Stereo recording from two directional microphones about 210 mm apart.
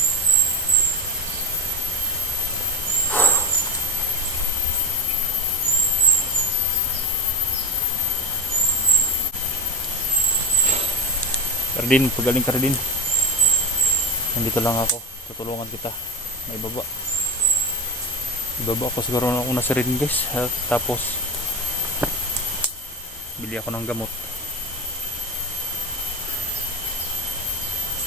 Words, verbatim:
Kardin, pagaling Kardin. Nandito lang ako, tutulungan kita. May baba. Ibaba ako siguro ng una sa rin guys. At tapos bili ako ng gamot.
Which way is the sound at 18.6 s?
20° left (ahead or behind).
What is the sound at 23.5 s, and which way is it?
Speech, 5° left (ahead or behind).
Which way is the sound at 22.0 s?
5° right (ahead or behind).